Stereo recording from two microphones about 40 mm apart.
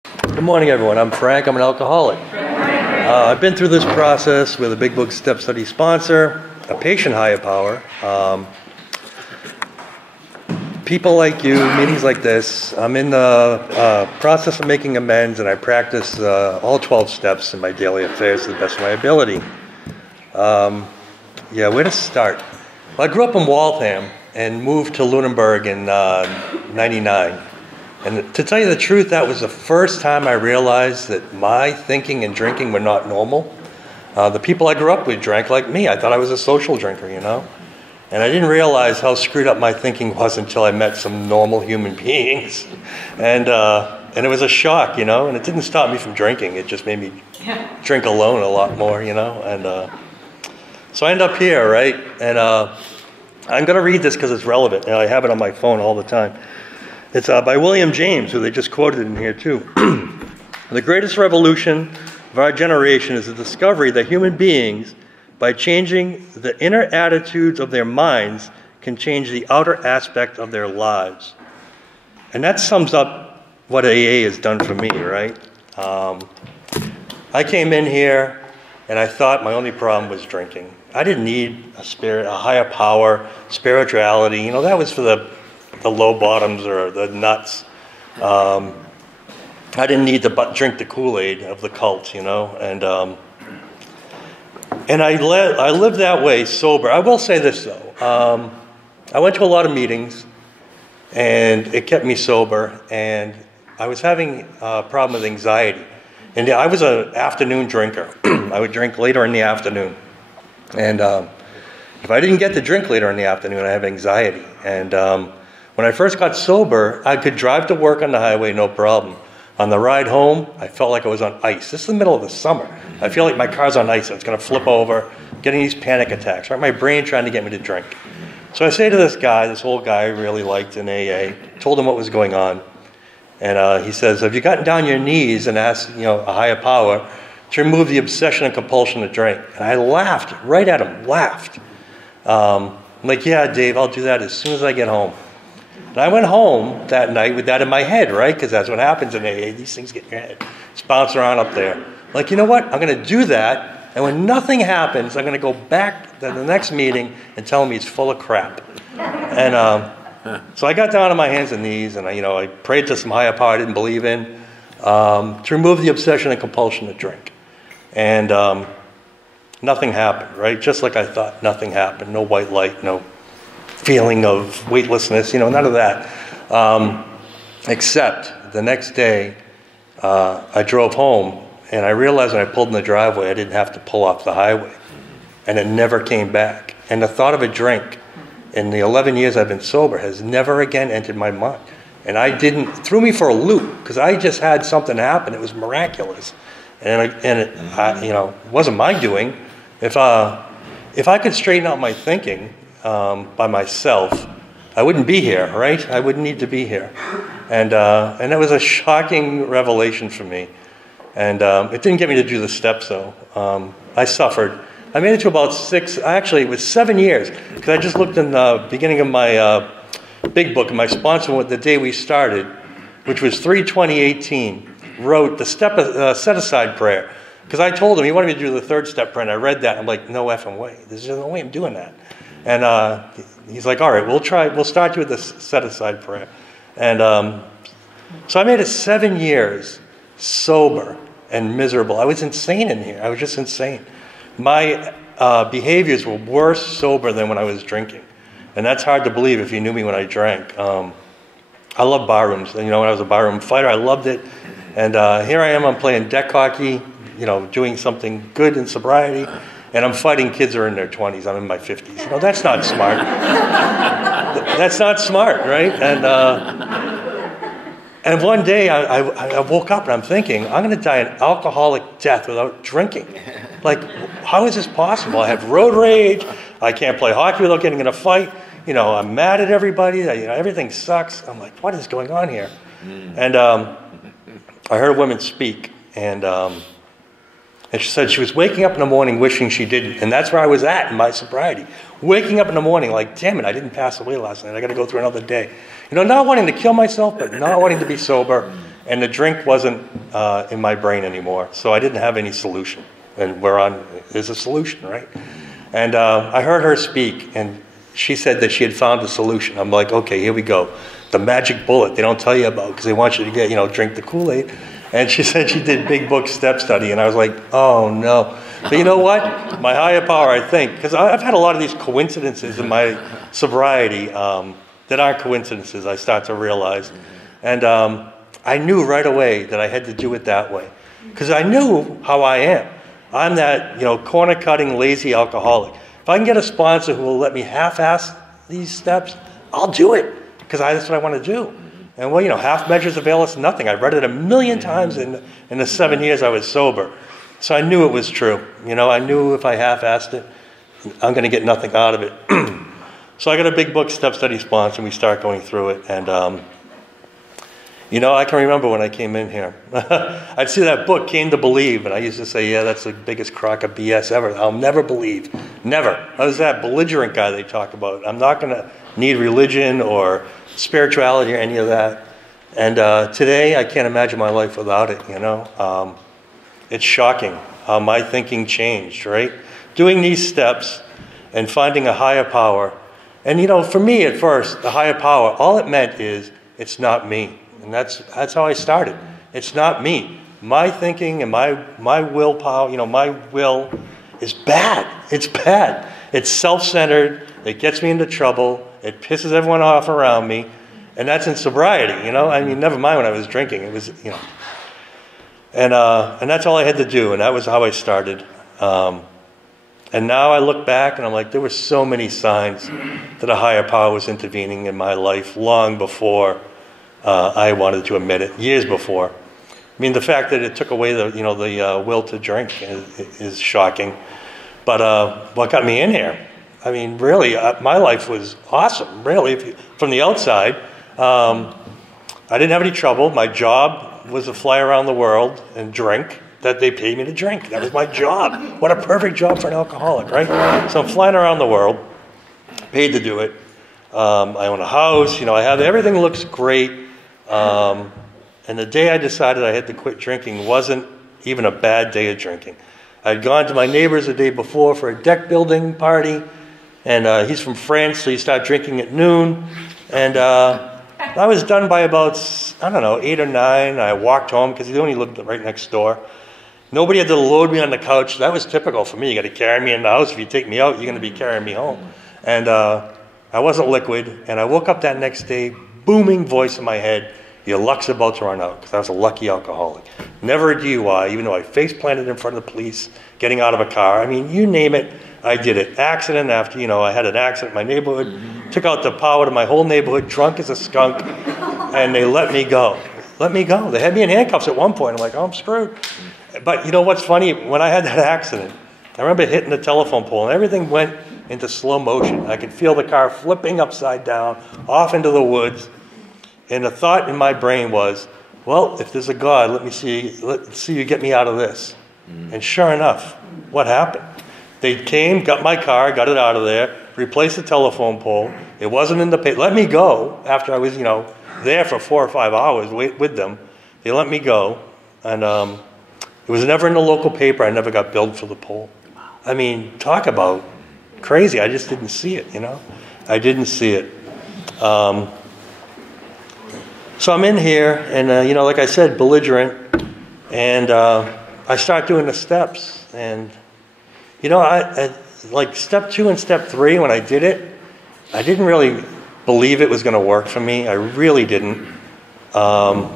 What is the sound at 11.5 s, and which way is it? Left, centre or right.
Speech, centre.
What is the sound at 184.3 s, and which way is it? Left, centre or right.
A man's voice, centre.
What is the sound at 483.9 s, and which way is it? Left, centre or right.
A man's voice, centre.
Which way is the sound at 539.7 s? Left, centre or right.
Left.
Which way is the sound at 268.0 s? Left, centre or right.
Centre.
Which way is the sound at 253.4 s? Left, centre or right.
Centre.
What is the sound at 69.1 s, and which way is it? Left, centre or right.
A man's voice, centre.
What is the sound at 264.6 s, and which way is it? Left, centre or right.
A man's voice, centre.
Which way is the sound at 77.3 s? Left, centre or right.
Centre.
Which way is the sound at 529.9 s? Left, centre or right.
Centre.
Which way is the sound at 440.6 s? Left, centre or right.
Centre.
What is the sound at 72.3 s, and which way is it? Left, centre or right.
A man's voice, centre.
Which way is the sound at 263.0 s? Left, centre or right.
Right.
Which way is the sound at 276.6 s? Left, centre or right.
Centre.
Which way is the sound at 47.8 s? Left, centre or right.
Centre.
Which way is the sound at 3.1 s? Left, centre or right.
Centre.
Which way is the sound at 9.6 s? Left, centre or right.
Left.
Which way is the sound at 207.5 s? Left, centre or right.
Centre.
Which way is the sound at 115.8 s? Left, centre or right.
Centre.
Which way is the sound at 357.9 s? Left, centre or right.
Centre.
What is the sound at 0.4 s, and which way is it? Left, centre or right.
Speech, left.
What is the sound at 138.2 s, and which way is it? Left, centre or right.
A man's voice, centre.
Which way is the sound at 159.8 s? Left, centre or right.
Right.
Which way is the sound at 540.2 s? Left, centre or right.
Centre.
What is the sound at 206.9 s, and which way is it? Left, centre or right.
Speech, centre.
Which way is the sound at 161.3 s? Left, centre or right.
Centre.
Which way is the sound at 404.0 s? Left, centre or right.
Left.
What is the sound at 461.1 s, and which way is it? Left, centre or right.
A man's voice, centre.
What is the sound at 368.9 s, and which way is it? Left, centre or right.
A man's voice, centre.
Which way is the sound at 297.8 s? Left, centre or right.
Centre.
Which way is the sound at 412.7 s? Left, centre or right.
Centre.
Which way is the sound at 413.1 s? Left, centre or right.
Centre.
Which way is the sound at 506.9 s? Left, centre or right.
Centre.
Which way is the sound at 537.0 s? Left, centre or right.
Centre.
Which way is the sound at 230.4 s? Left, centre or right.
Centre.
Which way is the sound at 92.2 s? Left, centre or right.
Centre.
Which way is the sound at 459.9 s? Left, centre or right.
Centre.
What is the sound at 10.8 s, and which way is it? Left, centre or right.
Speech, left.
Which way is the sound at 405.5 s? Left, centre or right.
Centre.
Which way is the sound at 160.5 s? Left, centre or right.
Centre.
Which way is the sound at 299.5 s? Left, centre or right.
Centre.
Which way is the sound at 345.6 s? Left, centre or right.
Centre.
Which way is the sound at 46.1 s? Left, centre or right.
Centre.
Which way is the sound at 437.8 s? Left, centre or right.
Centre.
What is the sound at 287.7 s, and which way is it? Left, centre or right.
A man's voice, centre.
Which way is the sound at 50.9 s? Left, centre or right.
Centre.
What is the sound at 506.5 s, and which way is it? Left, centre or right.
Speech, centre.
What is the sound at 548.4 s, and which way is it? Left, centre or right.
A man's voice, centre.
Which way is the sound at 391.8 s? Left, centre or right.
Centre.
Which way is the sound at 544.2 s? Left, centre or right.
Centre.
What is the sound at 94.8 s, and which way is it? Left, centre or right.
Speech, centre.